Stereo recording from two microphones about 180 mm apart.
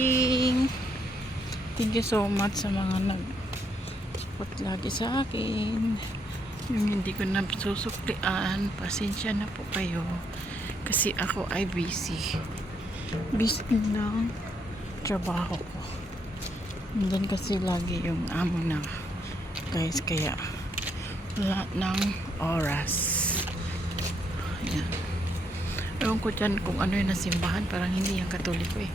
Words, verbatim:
Thank you so much sa mga nag-support lagi sa akin. Yung hindi ko na susuklian, pasensya na po kayo kasi ako ay busy busy ng trabaho ko. Doon kasi lagi yung amo na guys, kaya wala ng oras. Ayan. Ewan ko dyan kung ano yung nasimbahan, parang hindi yung Katoliko eh.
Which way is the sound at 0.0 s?
15° left (ahead or behind).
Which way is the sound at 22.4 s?
15° left (ahead or behind).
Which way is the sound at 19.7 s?
20° left (ahead or behind).